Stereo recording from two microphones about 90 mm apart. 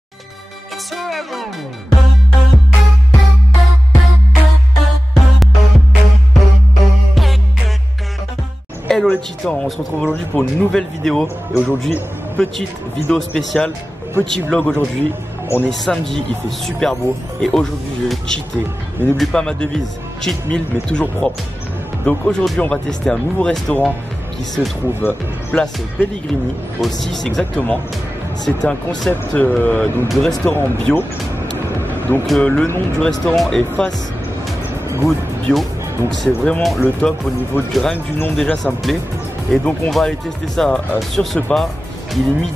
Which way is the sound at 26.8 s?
5° left (ahead or behind).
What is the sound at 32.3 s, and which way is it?
Speech, 10° left (ahead or behind).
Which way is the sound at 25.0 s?
15° left (ahead or behind).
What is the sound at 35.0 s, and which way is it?
Speech, centre (ahead or behind).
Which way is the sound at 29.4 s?
15° left (ahead or behind).